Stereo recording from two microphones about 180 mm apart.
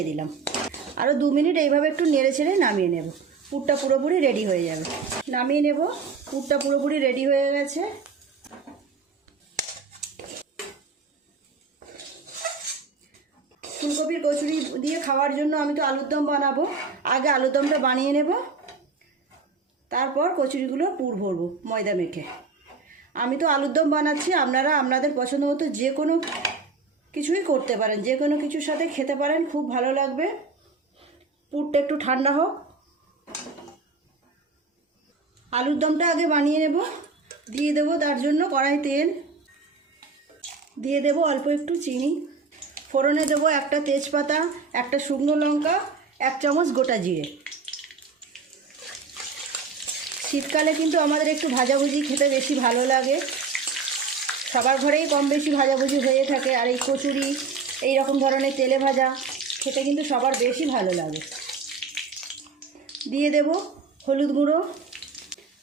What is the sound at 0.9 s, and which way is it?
A woman's voice, 50° right (ahead or behind).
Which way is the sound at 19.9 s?
50° right (ahead or behind).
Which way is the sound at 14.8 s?
50° right (ahead or behind).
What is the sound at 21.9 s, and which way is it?
A woman's voice, 50° right (ahead or behind).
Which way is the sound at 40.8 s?
40° right (ahead or behind).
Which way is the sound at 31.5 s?
35° right (ahead or behind).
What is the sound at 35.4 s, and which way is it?
A woman's voice, 40° right (ahead or behind).